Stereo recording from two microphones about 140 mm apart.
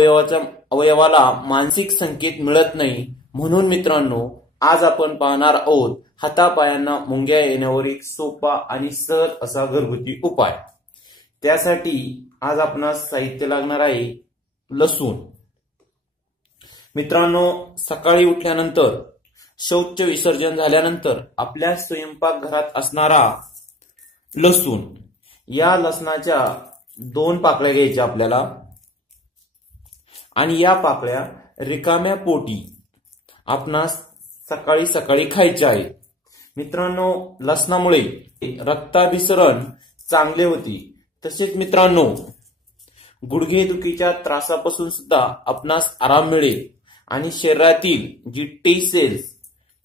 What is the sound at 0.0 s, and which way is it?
A man's voice, 35° left (ahead or behind).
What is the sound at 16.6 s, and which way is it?
Speech, 30° left (ahead or behind).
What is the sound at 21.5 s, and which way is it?
A man's voice, 20° left (ahead or behind).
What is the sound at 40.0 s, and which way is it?
Speech, 25° left (ahead or behind).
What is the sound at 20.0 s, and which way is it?
Speech, 35° left (ahead or behind).